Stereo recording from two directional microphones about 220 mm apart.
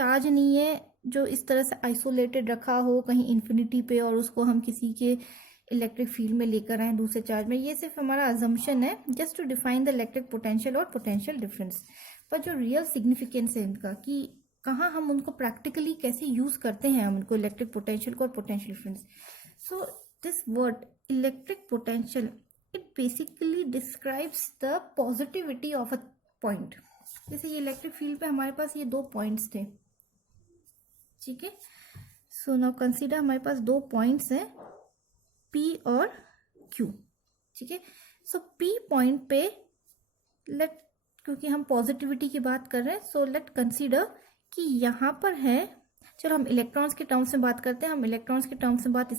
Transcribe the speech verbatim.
ताज नहीं है जो इस तरह से आइसोलेटेड रखा हो कहीं इन्फिनिटी पे और उसको हम किसी के इलेक्ट्रिक फील्ड में लेकर आए दूसरे चार्ज में। ये सिर्फ हमारा अजम्पशन है just to define the electric potential और पोटेंशियल डिफरेंस। पर जो रियल सिग्निफिकेंस है इनका कि कहाँ हम उनको प्रैक्टिकली कैसे यूज करते हैं हम उनको इलेक्ट्रिक पोटेंशियल को और potential difference. So this word electric potential it basically describes the positivity of a point. जैसे ये इलेक्ट्रिक फील्ड पे हमारे पास ये दो पॉइंट्स थे, ठीक है। सो नाउ कंसीडर हमारे पास दो पॉइंट्स हैं P और Q, ठीक है। सो P पॉइंट पे लेट, क्योंकि हम पॉजिटिविटी की बात कर रहे हैं, सो लेट कंसीडर कि यहाँ पर है, चलो हम इलेक्ट्रॉन्स के टर्म्स में बात करते हैं, हम इलेक्ट्रॉन्स के टर्म्स में बात इस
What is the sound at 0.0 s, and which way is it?
A woman's voice, 50° right (ahead or behind).